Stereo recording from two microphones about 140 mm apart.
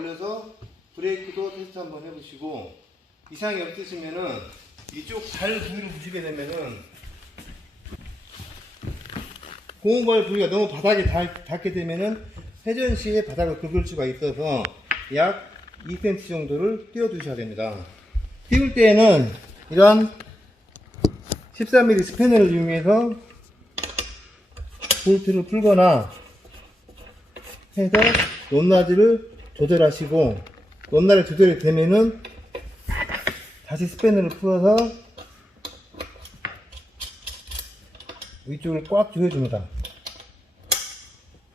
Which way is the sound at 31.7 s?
Centre (ahead or behind).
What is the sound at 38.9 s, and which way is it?
Speech, 10° right (ahead or behind).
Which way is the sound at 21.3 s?
10° left (ahead or behind).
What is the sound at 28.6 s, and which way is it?
Speech, 35° right (ahead or behind).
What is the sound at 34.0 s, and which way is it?
Speech, 5° right (ahead or behind).